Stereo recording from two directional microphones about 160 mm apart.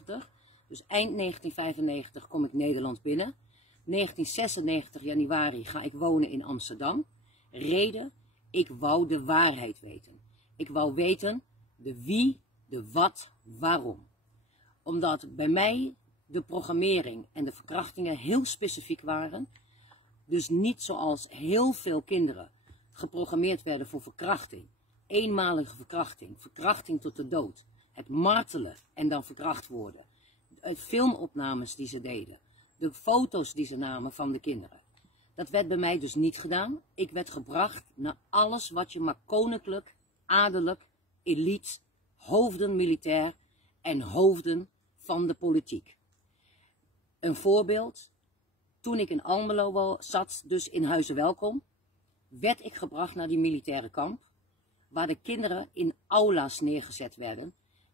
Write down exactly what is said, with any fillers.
Dus eind negentien vijfennegentig kom ik Nederland binnen. negentien zesennegentig januari ga ik wonen in Amsterdam. Reden, ik wou de waarheid weten. Ik wou weten de wie, de wat, waarom. Omdat bij mij de programmering en de verkrachtingen heel specifiek waren. Dus niet zoals heel veel kinderen geprogrammeerd werden voor verkrachting. Eenmalige verkrachting, verkrachting tot de dood. Het martelen en dan verkracht worden. De filmopnames die ze deden. De foto's die ze namen van de kinderen. Dat werd bij mij dus niet gedaan. Ik werd gebracht naar alles wat je maar koninklijk, adellijk, elite, hoofden militair en hoofden van de politiek. Een voorbeeld. Toen ik in Almelo zat, dus in Huizen Welkom, werd ik gebracht naar die militaire kamp. Waar de kinderen in aula's neergezet werden.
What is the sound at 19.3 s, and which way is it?
Speech, 45° left (ahead or behind).